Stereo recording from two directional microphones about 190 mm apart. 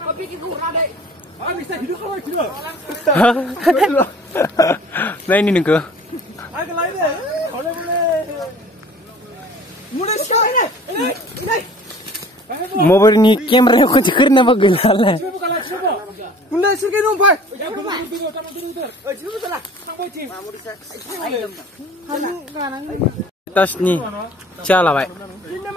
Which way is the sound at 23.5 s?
10° left (ahead or behind).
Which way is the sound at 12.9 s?
20° left (ahead or behind).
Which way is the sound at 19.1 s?
15° right (ahead or behind).